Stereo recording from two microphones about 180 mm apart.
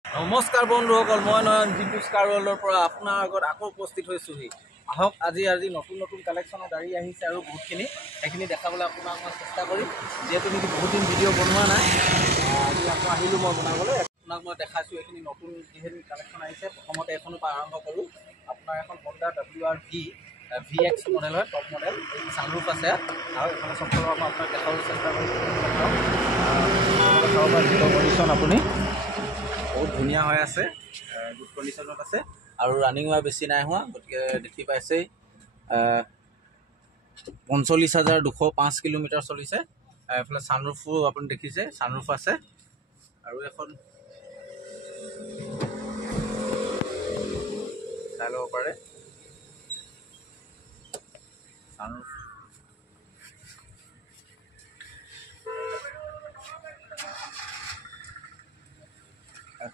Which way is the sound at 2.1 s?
5° right (ahead or behind).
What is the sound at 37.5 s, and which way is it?
Speech, 40° right (ahead or behind).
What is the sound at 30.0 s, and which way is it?
Speech, 25° right (ahead or behind).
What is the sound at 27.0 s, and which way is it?
Speech, 40° right (ahead or behind).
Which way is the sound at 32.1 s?
45° right (ahead or behind).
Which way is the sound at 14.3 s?
5° right (ahead or behind).